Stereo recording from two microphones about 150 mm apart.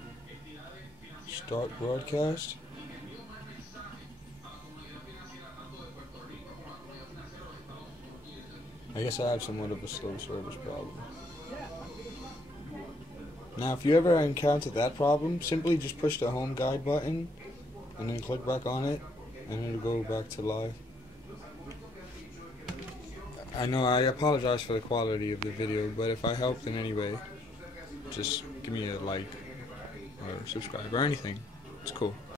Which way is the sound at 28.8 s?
30° left (ahead or behind).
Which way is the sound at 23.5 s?
30° left (ahead or behind).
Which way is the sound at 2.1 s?
25° left (ahead or behind).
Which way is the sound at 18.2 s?
20° left (ahead or behind).